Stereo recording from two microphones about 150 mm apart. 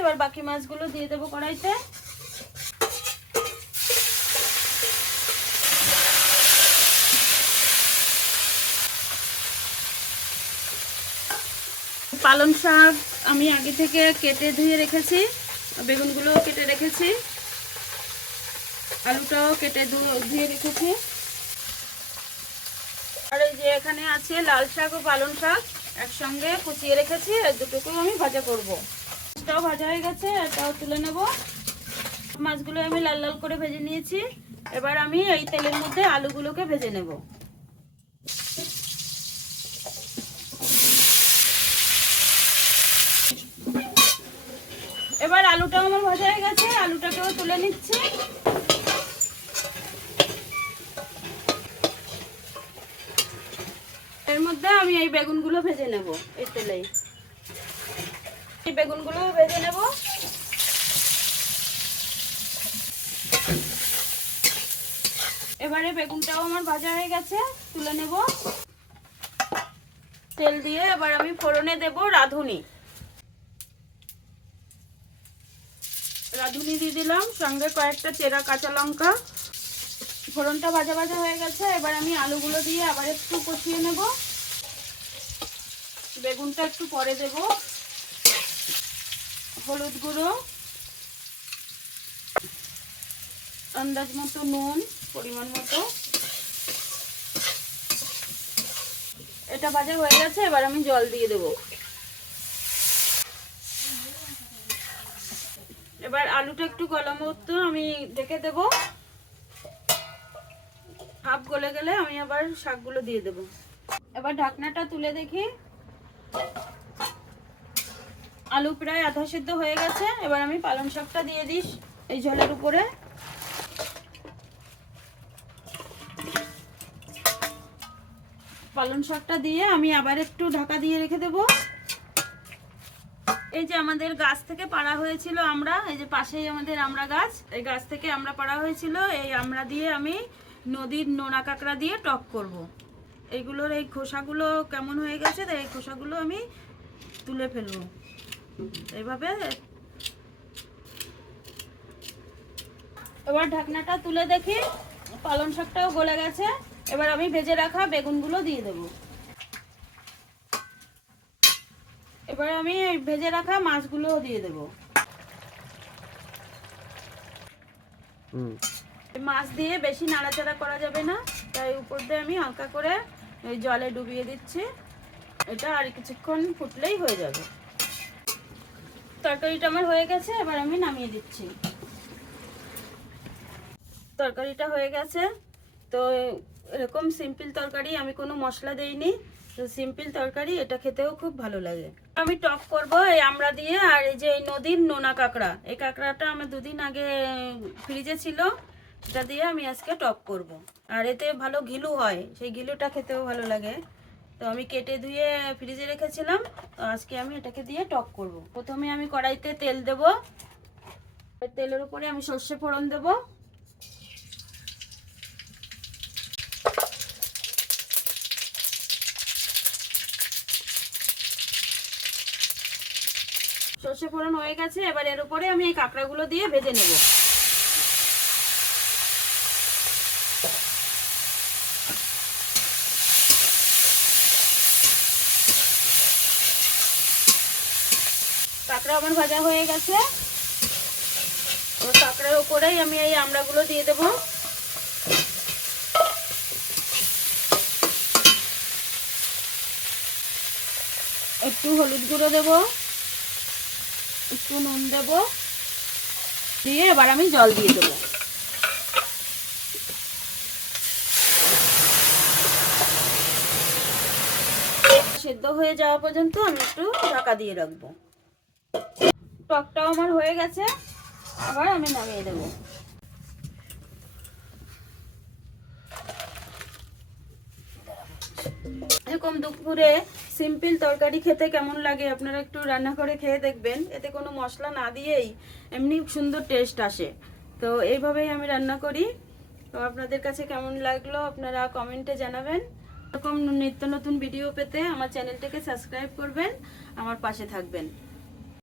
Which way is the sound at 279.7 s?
15° left (ahead or behind).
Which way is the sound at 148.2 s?
5° left (ahead or behind).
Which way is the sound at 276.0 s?
5° right (ahead or behind).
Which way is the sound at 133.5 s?
Centre (ahead or behind).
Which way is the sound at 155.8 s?
5° left (ahead or behind).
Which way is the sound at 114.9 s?
5° left (ahead or behind).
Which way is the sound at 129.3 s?
40° right (ahead or behind).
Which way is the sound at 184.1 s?
Centre (ahead or behind).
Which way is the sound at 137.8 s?
Centre (ahead or behind).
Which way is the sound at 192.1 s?
10° left (ahead or behind).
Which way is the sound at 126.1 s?
5° right (ahead or behind).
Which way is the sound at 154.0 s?
5° left (ahead or behind).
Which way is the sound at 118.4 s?
5° left (ahead or behind).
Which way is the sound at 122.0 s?
45° right (ahead or behind).